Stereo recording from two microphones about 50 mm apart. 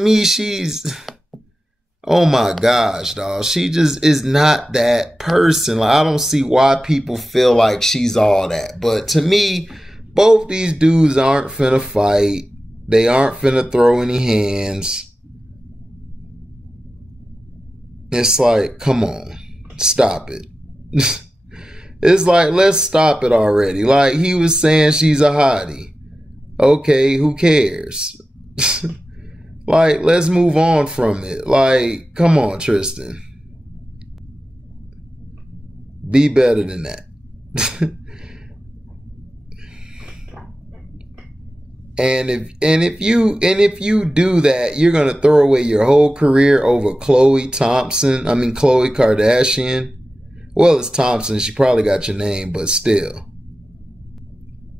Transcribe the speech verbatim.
me, she's, oh my gosh, dog. She just is not that person. Like, I don't see why people feel like she's all that. But to me, both these dudes aren't finna fight. They aren't finna throw any hands. It's like, come on, stop it. It's like, let's stop it already. Like, he was saying she's a hottie. Okay, who cares? Like, let's move on from it. Like, come on, Tristan. Be better than that. And if and if you and if you do that, you're gonna throw away your whole career over Khloe Thompson. I mean Khloe Kardashian. Well, it's Thompson. She probably got your name, but still.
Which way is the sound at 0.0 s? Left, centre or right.
Centre.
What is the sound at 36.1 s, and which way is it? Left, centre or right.
Speech, centre.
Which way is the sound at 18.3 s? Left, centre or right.
Centre.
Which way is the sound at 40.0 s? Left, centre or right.
Centre.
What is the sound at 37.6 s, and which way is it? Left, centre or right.
Sneeze, centre.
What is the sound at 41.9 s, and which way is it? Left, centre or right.
Speech, centre.